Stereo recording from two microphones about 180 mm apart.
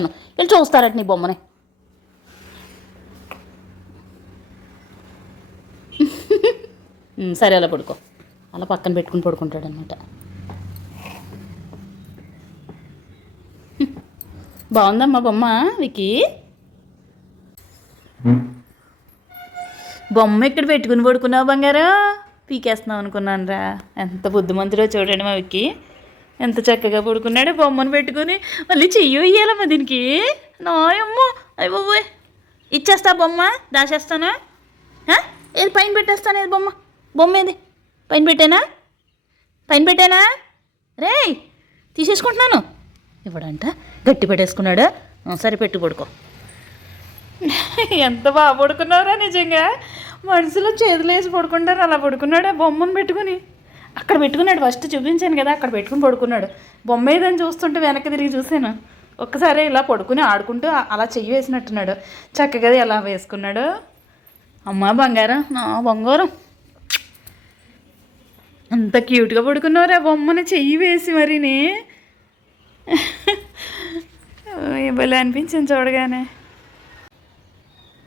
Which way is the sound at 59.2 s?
10° right (ahead or behind).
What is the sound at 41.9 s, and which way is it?
A woman's voice, 25° right (ahead or behind).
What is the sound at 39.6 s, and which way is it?
A woman's voice, 20° right (ahead or behind).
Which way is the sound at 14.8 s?
25° left (ahead or behind).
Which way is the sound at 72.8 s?
5° right (ahead or behind).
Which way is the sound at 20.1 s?
5° right (ahead or behind).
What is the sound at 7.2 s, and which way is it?
Speech, 30° left (ahead or behind).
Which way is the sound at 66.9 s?
10° right (ahead or behind).